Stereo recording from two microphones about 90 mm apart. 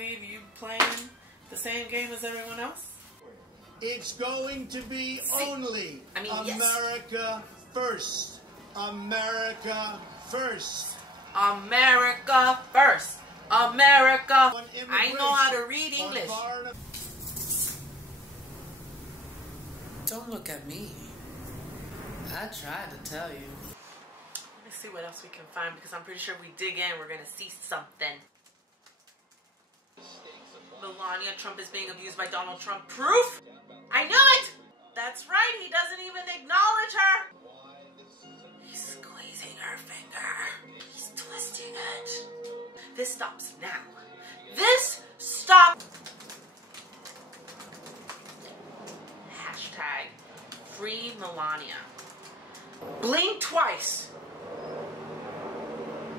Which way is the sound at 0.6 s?
25° right (ahead or behind).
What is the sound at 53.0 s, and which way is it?
A woman's voice, 20° right (ahead or behind).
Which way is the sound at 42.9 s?
25° right (ahead or behind).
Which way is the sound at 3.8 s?
55° right (ahead or behind).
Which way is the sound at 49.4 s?
20° right (ahead or behind).